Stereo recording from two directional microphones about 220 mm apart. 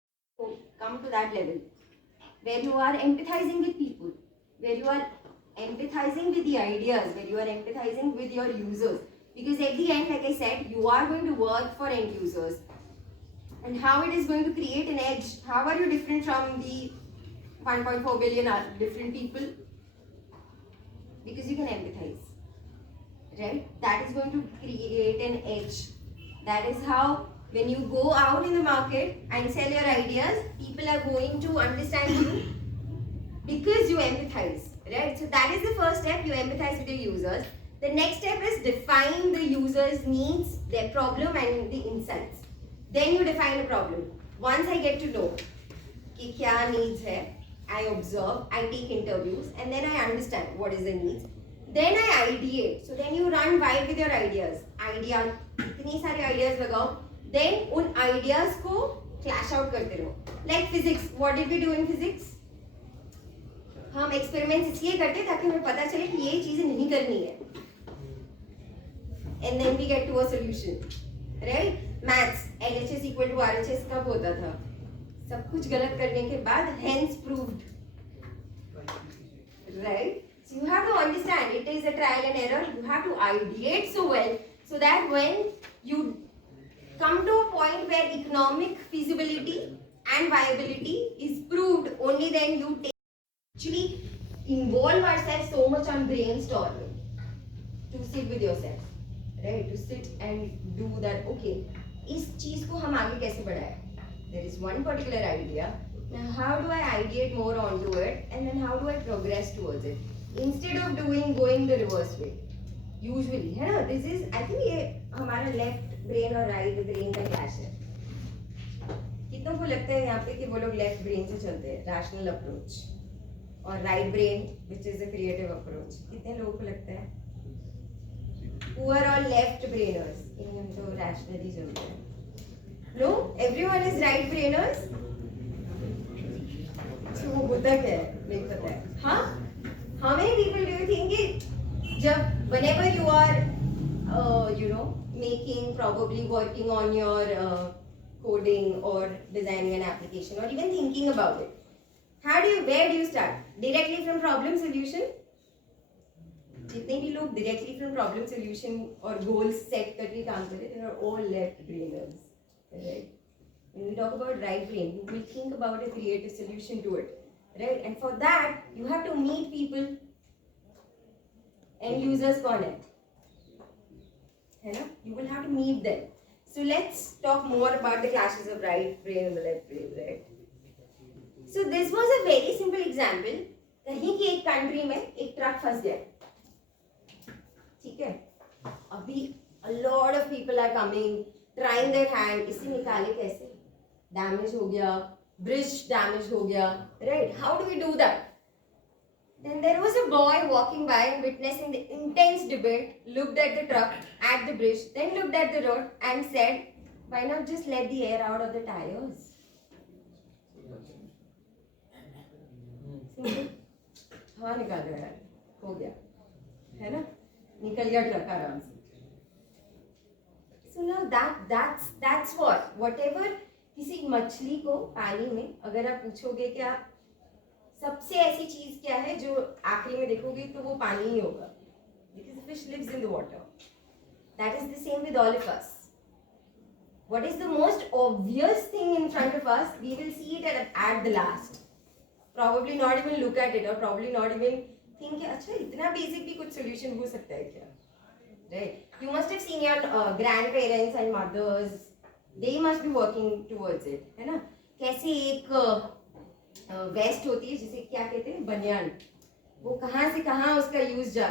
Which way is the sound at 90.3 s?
Centre (ahead or behind).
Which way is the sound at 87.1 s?
Centre (ahead or behind).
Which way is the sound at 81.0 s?
Centre (ahead or behind).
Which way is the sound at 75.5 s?
Centre (ahead or behind).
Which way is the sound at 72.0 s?
Centre (ahead or behind).